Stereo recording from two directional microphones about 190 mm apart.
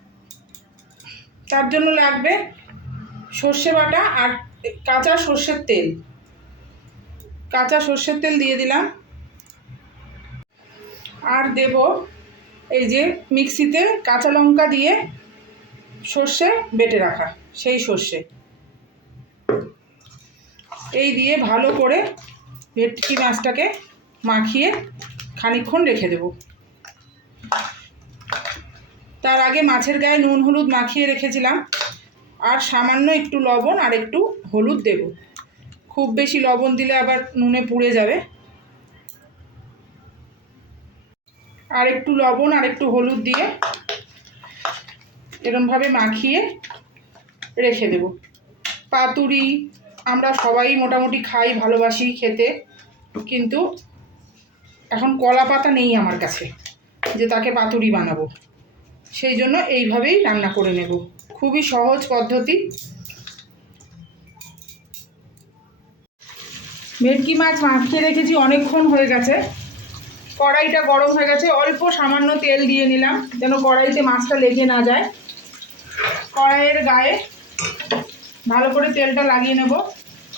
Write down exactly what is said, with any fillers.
তার জন্য লাগবে সর্ষে বাটা আর কাঁচা সর্ষের তেল। কাঁচা সর্ষের তেল দিয়ে দিলাম। আর দেব এই যে মিক্সিতে কাঁচা লঙ্কা দিয়ে সর্ষে বেটে রাখা সেই সর্ষে, এই দিয়ে ভালো করে ভেটকি মাছটাকে মাখিয়ে খানিকক্ষণ রেখে দেব। তার আগে মাছের গায়ে নুন হলুদ মাখিয়ে রেখেছিলাম, আর সামান্য একটু লবণ আর একটু হলুদ দেব। খুব বেশি লবণ দিলে আবার নুনে পুড়ে যাবে। আর একটু লবণ আর একটু হলুদ দিয়ে এরমভাবে মাখিয়ে রেখে দেব। পাতুরি আমরা সবাই মোটামুটি খাই, ভালোবাসি খেতে, কিন্তু এখন কলা পাতা নেই আমার কাছে যে তাকে পাতুরি বানাবো, সেই জন্য এইভাবেই রান্না করে নেব। খুবই সহজ পদ্ধতি। ভেটকি মাছ মাখিয়ে রেখেছি অনেকক্ষণ হয়ে গেছে। কড়াইটা গরম হয়ে গেছে, অল্প সামান্য তেল দিয়ে নিলাম যেন কড়াইতে মাছটা লেগে না যায়। কড়াইয়ের গায়ে ভালো করে তেলটা লাগিয়ে নেব।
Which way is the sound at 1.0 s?
50° right (ahead or behind).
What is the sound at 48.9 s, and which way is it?
A woman's voice, 55° right (ahead or behind).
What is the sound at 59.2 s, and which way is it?
A woman's voice, 55° right (ahead or behind).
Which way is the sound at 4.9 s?
50° right (ahead or behind).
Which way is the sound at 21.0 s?
60° right (ahead or behind).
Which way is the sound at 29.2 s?
55° right (ahead or behind).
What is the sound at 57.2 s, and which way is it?
A woman's voice, 55° right (ahead or behind).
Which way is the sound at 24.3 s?
55° right (ahead or behind).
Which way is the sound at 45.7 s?
55° right (ahead or behind).